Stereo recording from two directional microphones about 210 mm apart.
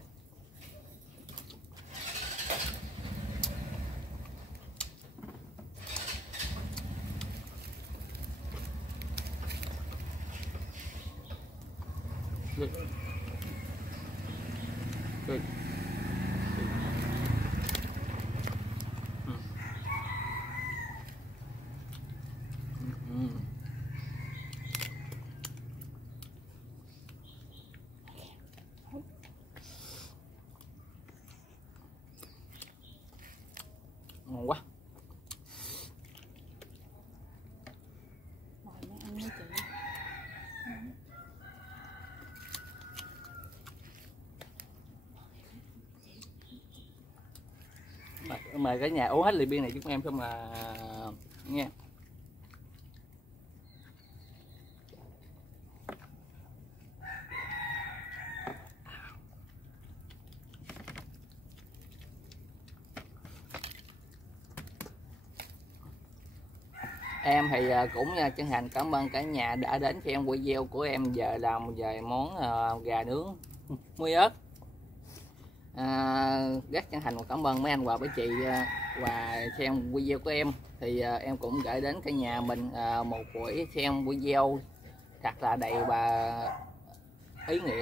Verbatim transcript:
Good. Good. Ngon quá. Rồi mới ăn với chị. Mời, mời cả nhà uống hết ly bia này chúng em xong là nghe. Em thì cũng chân thành cảm ơn cả nhà đã đến xem video của em giờ làm về món gà nướng muối ớt. À, rất chân thành cảm ơn mấy anh và mấy chị và xem video của em. Thì em cũng gửi đến cả nhà mình một buổi xem video thật là đầy và ý nghĩa.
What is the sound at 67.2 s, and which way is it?
Speech, centre (ahead or behind).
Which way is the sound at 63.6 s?
30° right (ahead or behind).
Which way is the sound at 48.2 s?
Centre (ahead or behind).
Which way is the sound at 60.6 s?
5° left (ahead or behind).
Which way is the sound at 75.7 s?
Centre (ahead or behind).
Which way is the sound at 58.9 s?
10° left (ahead or behind).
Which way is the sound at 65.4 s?
50° right (ahead or behind).